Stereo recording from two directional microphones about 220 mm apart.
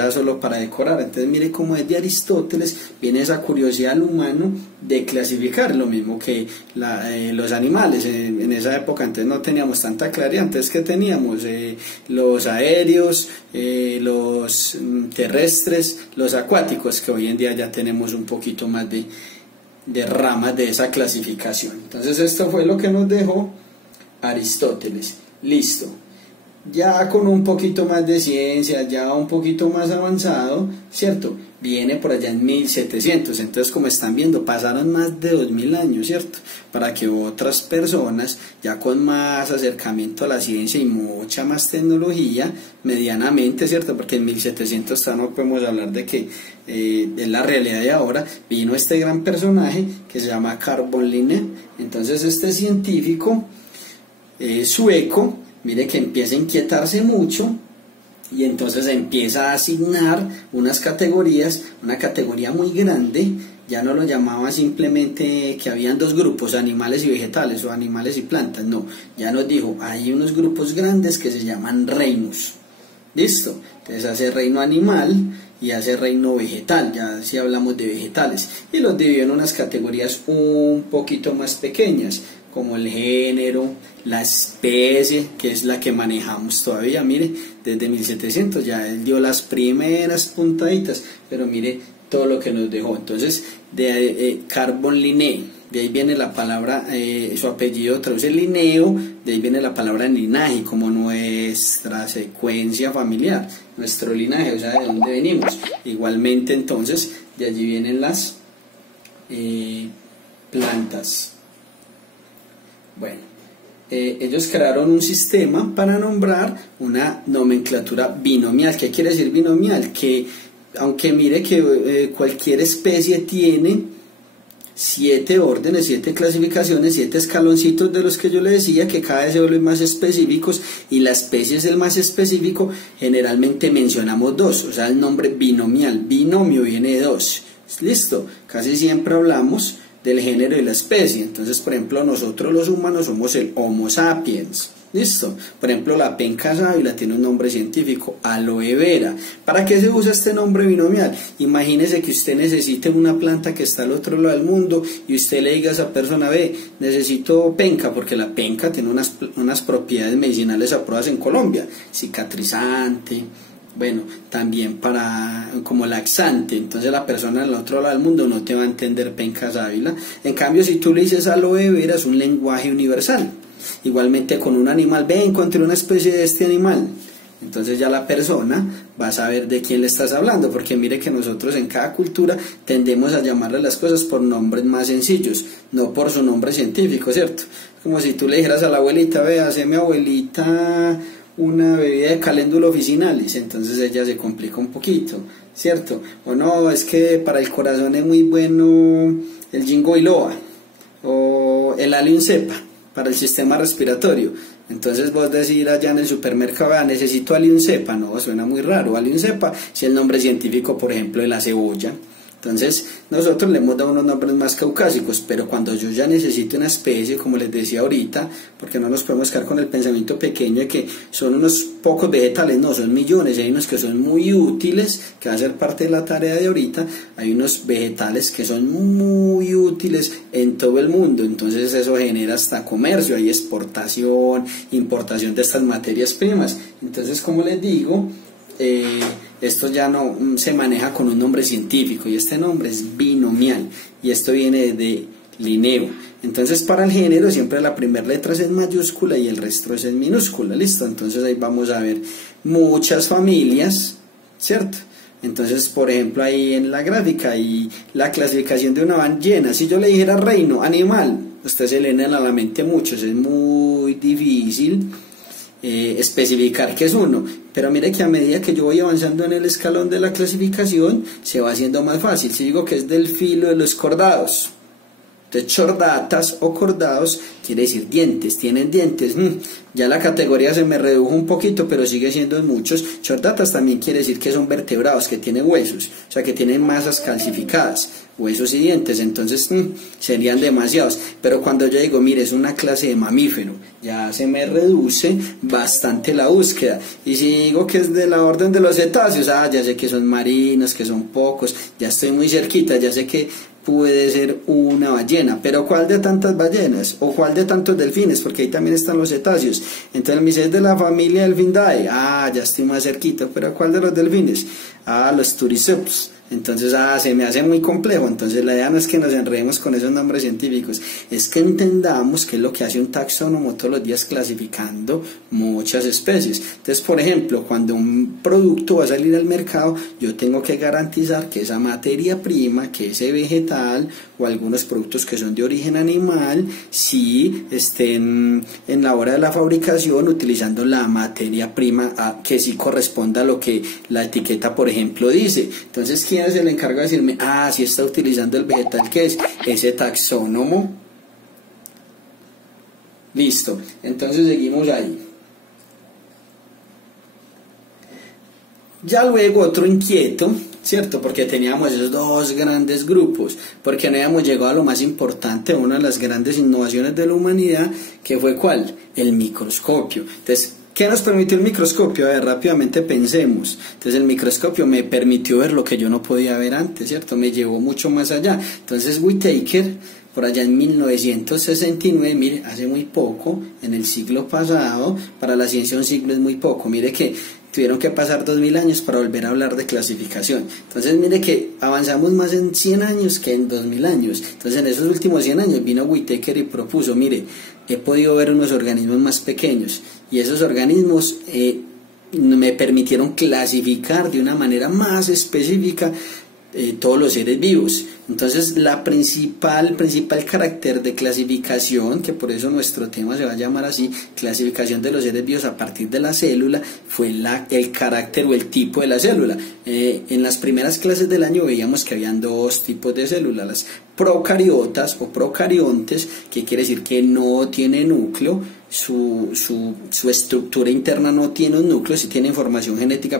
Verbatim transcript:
solo para decorar. Entonces mire cómo desde Aristóteles viene esa curiosidad al humano de clasificar, lo mismo que la, eh, los animales. En, en esa época entonces no teníamos tanta claridad. Entonces que teníamos eh, los aéreos, eh, los terrestres, los acuáticos, que hoy en día ya tenemos un poquito más de, de ramas de esa clasificación. Entonces esto fue lo que nos dejó Aristóteles. Listo. Ya con un poquito más de ciencia, ya un poquito más avanzado, ¿cierto? Viene por allá en mil setecientos, entonces como están viendo pasaron más de dos mil años, ¿cierto? Para que otras personas ya con más acercamiento a la ciencia y mucha más tecnología, medianamente, ¿cierto? Porque en mil setecientos no podemos hablar de que eh, es la realidad de ahora, vino este gran personaje que se llama Carl Linné. Entonces este científico eh, sueco, mire que empieza a inquietarse mucho y entonces empieza a asignar unas categorías, una categoría muy grande. Ya no lo llamaba simplemente que habían dos grupos, animales y vegetales o animales y plantas, no, ya nos dijo, hay unos grupos grandes que se llaman reinos. Listo, entonces hace reino animal y hace reino vegetal, ya si hablamos de vegetales, y los dividió en unas categorías un poquito más pequeñas, como el género, la especie, que es la que manejamos todavía. Mire, desde mil setecientos ya él dio las primeras puntaditas, pero mire todo lo que nos dejó. Entonces, de eh, Carl Linné, de ahí viene la palabra, eh, su apellido traduce Linneo, de ahí viene la palabra linaje, como nuestra secuencia familiar, nuestro linaje, o sea, de dónde venimos. Igualmente, entonces, de allí vienen las eh, plantas. Bueno, eh, ellos crearon un sistema para nombrar una nomenclatura binomial. ¿Qué quiere decir binomial? Que aunque mire que eh, cualquier especie tiene siete órdenes, siete clasificaciones, siete escaloncitos de los que yo le decía, que cada vez se vuelven más específicos, y la especie es el más específico, generalmente mencionamos dos, o sea, el nombre binomial, binomio viene de dos. Listo, casi siempre hablamos del género y la especie. Entonces, por ejemplo, nosotros los humanos somos el Homo sapiens. Listo. Por ejemplo, la penca sábila tiene un nombre científico, aloe vera. ¿Para qué se usa este nombre binomial? Imagínese que usted necesite una planta que está al otro lado del mundo y usted le diga a esa persona, ve, necesito penca, porque la penca tiene unas, unas propiedades medicinales aprobadas en Colombia, cicatrizante, bueno, también para como laxante. Entonces la persona del otro lado del mundo no te va a entender penca sábila. En cambio, si tú le dices aloe vera, es un lenguaje universal. Igualmente con un animal, ve, encontré una especie de este animal, entonces ya la persona va a saber de quién le estás hablando, porque mire que nosotros en cada cultura tendemos a llamarle las cosas por nombres más sencillos, no por su nombre científico, ¿cierto? Como si tú le dijeras a la abuelita, ve, hace mi abuelita una bebida de caléndula officinalis, entonces ella se complica un poquito, ¿cierto? O no, es que para el corazón es muy bueno el ginkgo biloba o el allium cepa para el sistema respiratorio. Entonces vos decir allá en el supermercado, vea, necesito allium cepa, no, suena muy raro. Allium cepa si el nombre científico, por ejemplo, de la cebolla. Entonces nosotros le hemos dado unos nombres más caucásicos, pero cuando yo ya necesito una especie, como les decía ahorita, porque no nos podemos quedar con el pensamiento pequeño de que son unos pocos vegetales, no, son millones, y hay unos que son muy útiles, que va a ser parte de la tarea de ahorita. Hay unos vegetales que son muy útiles en todo el mundo, entonces eso genera hasta comercio, hay exportación, importación de estas materias primas. Entonces, como les digo, eh, esto ya no se maneja con un nombre científico, y este nombre es binomial, y esto viene de Linneo. Entonces, para el género siempre la primera letra es en mayúscula y el resto es en minúscula, listo. Entonces ahí vamos a ver muchas familias, ¿cierto? Entonces, por ejemplo, ahí en la gráfica y la clasificación de una ballena, si yo le dijera reino animal, ustedes se le vienen a la mente muchos, es muy difícil eh, especificar qué es uno, pero mire que a medida que yo voy avanzando en el escalón de la clasificación se va haciendo más fácil. Si digo que es del filo de los cordados, entonces chordatas o cordados quiere decir dientes, tienen dientes. mm, ya la categoría se me redujo un poquito, pero sigue siendo en muchos. Chordatas también quiere decir que son vertebrados, que tienen huesos, o sea que tienen masas calcificadas, huesos y dientes, entonces mmm, serían demasiados. Pero cuando yo digo, mire, es una clase de mamífero, ya se me reduce bastante la búsqueda. Y si digo que es de la orden de los cetáceos, ah, ya sé que son marinos, que son pocos, ya estoy muy cerquita, ya sé que puede ser una ballena, pero ¿cuál de tantas ballenas? ¿O cuál de tantos delfines? Porque ahí también están los cetáceos. Entonces me dice, es de la familia Delphindae, ah, ya estoy más cerquita, pero ¿cuál de los delfines? Ah, los Turriceps. Entonces, ah, se me hace muy complejo. Entonces la idea no es que nos enredemos con esos nombres científicos, es que entendamos qué es lo que hace un taxónomo todos los días clasificando muchas especies. Entonces, por ejemplo, cuando un producto va a salir al mercado, yo tengo que garantizar que esa materia prima, que ese vegetal o algunos productos que son de origen animal, sí estén en la hora de la fabricación utilizando la materia prima a, que sí corresponda a lo que la etiqueta, por ejemplo, dice. Entonces, ¿quién es el encargado de decirme, ah, si está utilizando el vegetal que es? Ese taxónomo. Listo, entonces seguimos ahí. Ya luego otro inquieto, ¿cierto? Porque teníamos esos dos grandes grupos, porque no habíamos llegado a lo más importante, una de las grandes innovaciones de la humanidad, que fue ¿cuál? El microscopio. Entonces, ¿qué nos permitió el microscopio? A ver, rápidamente pensemos. Entonces el microscopio me permitió ver lo que yo no podía ver antes, ¿cierto? Me llevó mucho más allá. Entonces Whittaker, por allá en mil novecientos sesenta y nueve, mire, hace muy poco, en el siglo pasado, para la ciencia un siglo es muy poco, mire que tuvieron que pasar dos mil años para volver a hablar de clasificación. Entonces mire que avanzamos más en cien años que en dos mil años. Entonces en esos últimos cien años vino Whittaker y propuso, mire, he podido ver unos organismos más pequeños, y esos organismos eh, me permitieron clasificar de una manera más específica eh, todos los seres vivos. Entonces la principal, principal carácter de clasificación, que por eso nuestro tema se va a llamar así, clasificación de los seres vivos a partir de la célula, fue la, el carácter o el tipo de la célula. Eh, en las primeras clases del año veíamos que habían dos tipos de células, las procariotas o procariontes, que quiere decir que no tiene núcleo, su, su, su estructura interna no tiene un núcleo, sí tiene información genética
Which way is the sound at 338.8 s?
50° left (ahead or behind).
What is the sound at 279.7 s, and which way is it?
A man's voice, 50° left (ahead or behind).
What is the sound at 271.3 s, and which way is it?
Speech, 50° left (ahead or behind).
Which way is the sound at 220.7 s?
50° left (ahead or behind).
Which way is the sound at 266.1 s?
50° left (ahead or behind).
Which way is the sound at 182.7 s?
50° left (ahead or behind).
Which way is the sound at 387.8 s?
50° left (ahead or behind).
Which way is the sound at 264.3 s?
50° left (ahead or behind).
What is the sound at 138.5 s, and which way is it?
Speech, 55° left (ahead or behind).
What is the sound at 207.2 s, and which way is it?
A man's voice, 50° left (ahead or behind).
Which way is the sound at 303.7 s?
50° left (ahead or behind).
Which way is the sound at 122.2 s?
55° left (ahead or behind).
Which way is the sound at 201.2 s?
50° left (ahead or behind).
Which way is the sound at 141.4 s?
50° left (ahead or behind).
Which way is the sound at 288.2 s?
50° left (ahead or behind).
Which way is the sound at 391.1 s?
50° left (ahead or behind).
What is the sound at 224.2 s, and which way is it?
A man's voice, 50° left (ahead or behind).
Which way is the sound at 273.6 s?
50° left (ahead or behind).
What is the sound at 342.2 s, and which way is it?
Speech, 50° left (ahead or behind).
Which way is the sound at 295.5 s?
50° left (ahead or behind).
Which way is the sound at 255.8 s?
50° left (ahead or behind).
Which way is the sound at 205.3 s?
50° left (ahead or behind).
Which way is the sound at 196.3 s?
50° left (ahead or behind).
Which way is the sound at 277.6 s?
50° left (ahead or behind).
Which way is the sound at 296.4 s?
50° left (ahead or behind).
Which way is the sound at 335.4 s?
50° left (ahead or behind).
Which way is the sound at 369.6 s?
50° left (ahead or behind).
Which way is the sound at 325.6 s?
45° left (ahead or behind).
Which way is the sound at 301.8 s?
50° left (ahead or behind).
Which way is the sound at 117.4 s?
50° left (ahead or behind).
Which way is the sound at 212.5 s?
50° left (ahead or behind).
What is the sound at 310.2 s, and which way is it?
Speech, 55° left (ahead or behind).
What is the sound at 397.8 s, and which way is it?
Speech, 50° left (ahead or behind).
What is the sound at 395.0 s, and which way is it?
Speech, 50° left (ahead or behind).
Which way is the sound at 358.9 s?
50° left (ahead or behind).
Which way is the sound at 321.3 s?
50° left (ahead or behind).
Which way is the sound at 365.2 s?
50° left (ahead or behind).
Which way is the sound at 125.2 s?
50° left (ahead or behind).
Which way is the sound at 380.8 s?
50° left (ahead or behind).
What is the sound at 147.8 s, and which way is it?
Speech, 50° left (ahead or behind).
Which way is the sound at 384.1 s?
50° left (ahead or behind).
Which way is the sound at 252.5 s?
50° left (ahead or behind).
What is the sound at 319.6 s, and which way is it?
Speech, 50° left (ahead or behind).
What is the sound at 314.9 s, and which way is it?
Speech, 55° left (ahead or behind).